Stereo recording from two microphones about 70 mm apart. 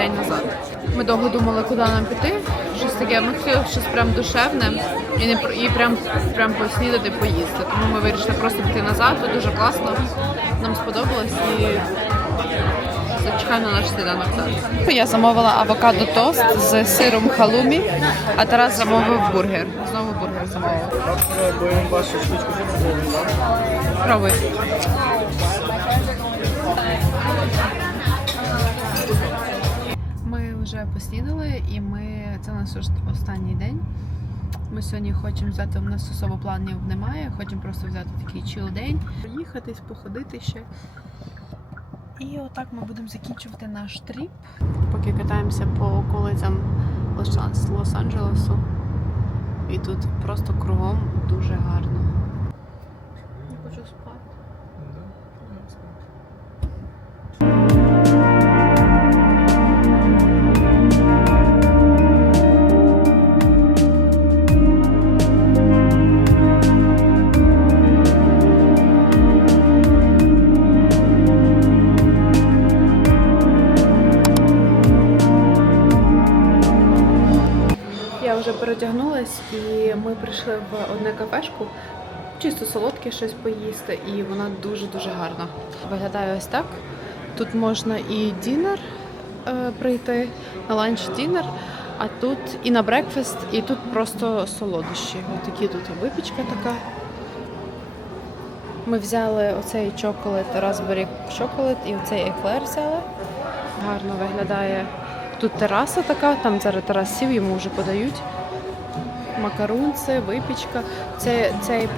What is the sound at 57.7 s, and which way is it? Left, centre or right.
Music, centre.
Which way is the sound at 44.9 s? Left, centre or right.
Centre.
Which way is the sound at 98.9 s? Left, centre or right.
Centre.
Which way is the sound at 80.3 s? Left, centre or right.
Right.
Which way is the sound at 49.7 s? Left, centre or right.
Centre.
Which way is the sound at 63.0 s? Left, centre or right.
Centre.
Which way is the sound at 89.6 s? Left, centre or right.
Centre.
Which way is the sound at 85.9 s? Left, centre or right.
Centre.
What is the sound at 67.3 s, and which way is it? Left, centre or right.
Music, centre.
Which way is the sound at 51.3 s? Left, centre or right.
Centre.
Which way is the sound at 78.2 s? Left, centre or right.
Centre.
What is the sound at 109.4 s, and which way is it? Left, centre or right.
A woman's voice, centre.